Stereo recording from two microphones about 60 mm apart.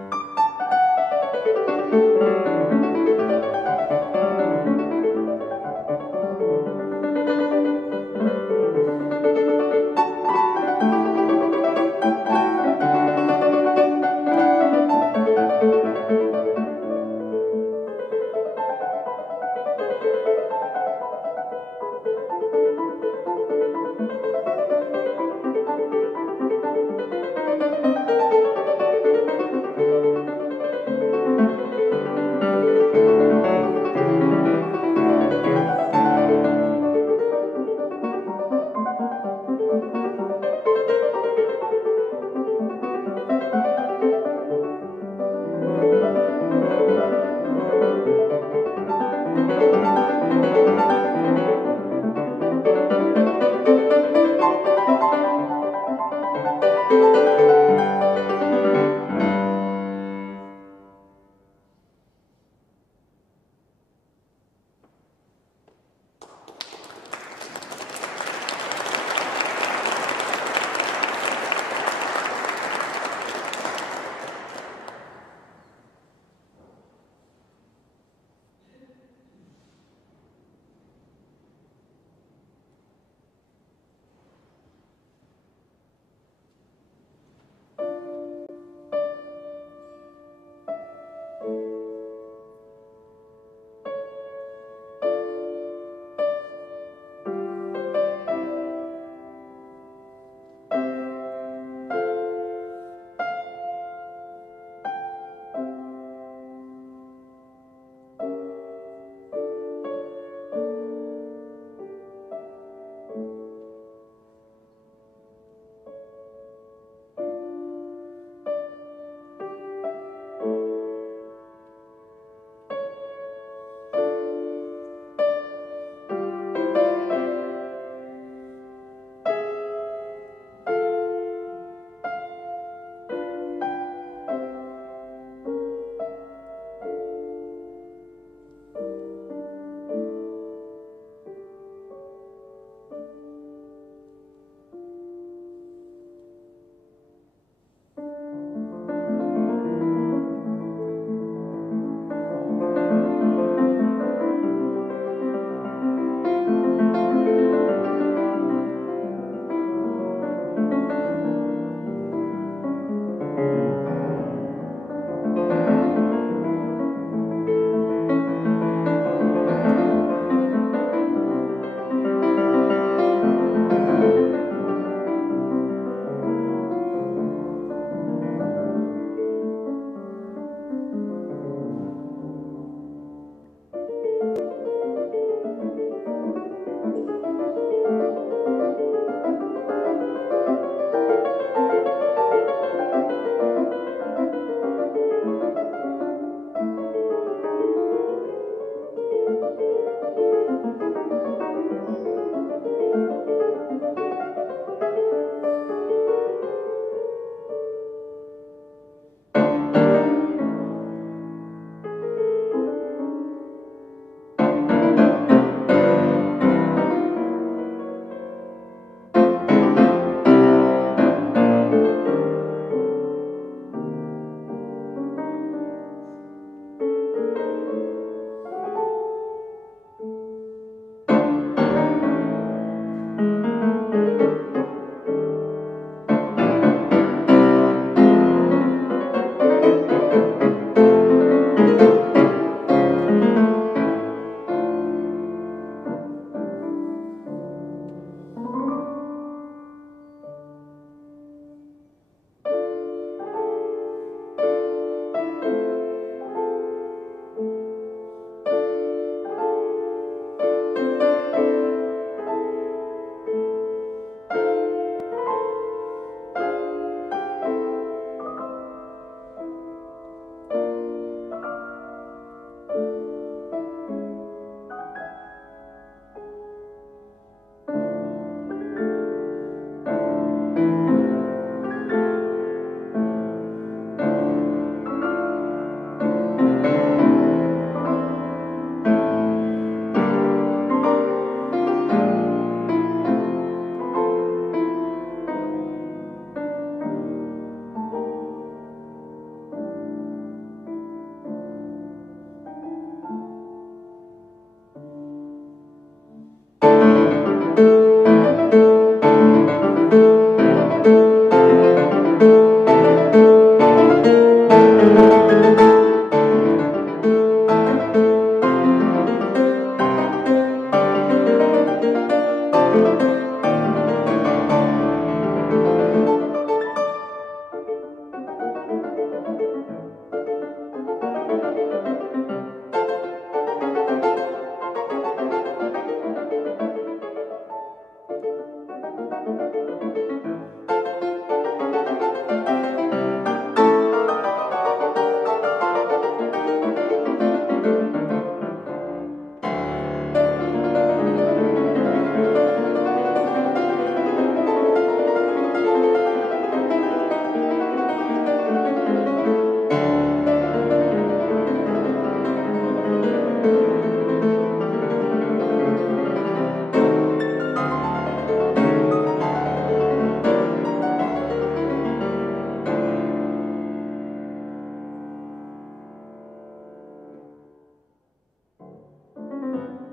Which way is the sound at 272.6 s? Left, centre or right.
Left.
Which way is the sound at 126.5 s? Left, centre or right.
Left.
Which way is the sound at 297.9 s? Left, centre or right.
Left.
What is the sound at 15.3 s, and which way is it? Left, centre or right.
Music, left.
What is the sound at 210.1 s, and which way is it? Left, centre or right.
Music, centre.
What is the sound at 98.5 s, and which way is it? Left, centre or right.
Music, centre.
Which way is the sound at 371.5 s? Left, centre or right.
Centre.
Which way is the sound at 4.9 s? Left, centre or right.
Centre.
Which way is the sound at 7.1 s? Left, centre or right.
Left.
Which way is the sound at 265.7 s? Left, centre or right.
Left.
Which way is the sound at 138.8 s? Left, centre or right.
Left.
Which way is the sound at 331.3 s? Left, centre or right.
Centre.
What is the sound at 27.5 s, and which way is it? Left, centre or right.
Music, left.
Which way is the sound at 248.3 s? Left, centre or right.
Left.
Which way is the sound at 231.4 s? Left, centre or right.
Centre.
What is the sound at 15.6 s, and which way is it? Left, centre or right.
Music, centre.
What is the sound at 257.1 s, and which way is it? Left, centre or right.
Music, left.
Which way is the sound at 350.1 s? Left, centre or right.
Left.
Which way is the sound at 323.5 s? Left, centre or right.
Left.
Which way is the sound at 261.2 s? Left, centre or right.
Left.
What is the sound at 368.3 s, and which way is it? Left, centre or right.
Music, left.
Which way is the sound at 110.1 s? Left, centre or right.
Left.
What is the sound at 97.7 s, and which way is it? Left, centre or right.
Music, left.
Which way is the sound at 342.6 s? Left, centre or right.
Left.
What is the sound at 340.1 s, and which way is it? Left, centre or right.
Music, centre.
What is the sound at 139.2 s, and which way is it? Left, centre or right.
Music, centre.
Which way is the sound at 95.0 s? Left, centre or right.
Left.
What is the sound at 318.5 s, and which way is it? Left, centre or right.
Music, centre.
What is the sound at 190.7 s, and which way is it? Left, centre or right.
Music, left.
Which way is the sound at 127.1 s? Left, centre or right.
Left.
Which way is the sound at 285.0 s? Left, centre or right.
Centre.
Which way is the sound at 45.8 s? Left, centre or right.
Centre.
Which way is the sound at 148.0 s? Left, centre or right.
Centre.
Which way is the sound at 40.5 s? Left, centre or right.
Left.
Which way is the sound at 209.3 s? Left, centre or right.
Centre.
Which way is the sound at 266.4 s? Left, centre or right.
Centre.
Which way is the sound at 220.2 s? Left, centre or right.
Centre.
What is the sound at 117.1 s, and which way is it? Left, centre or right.
Music, left.